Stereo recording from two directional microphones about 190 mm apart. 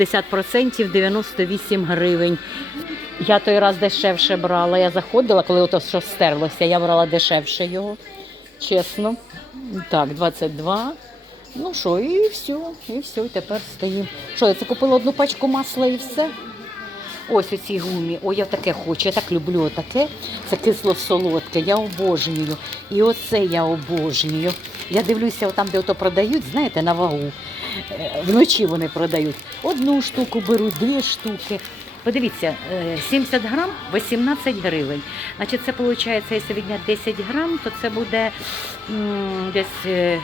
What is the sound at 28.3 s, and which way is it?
Speech, 15° right (ahead or behind).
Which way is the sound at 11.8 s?
25° right (ahead or behind).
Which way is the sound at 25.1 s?
20° right (ahead or behind).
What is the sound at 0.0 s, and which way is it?
A woman's voice, 15° right (ahead or behind).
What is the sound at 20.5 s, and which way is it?
Speech, 20° right (ahead or behind).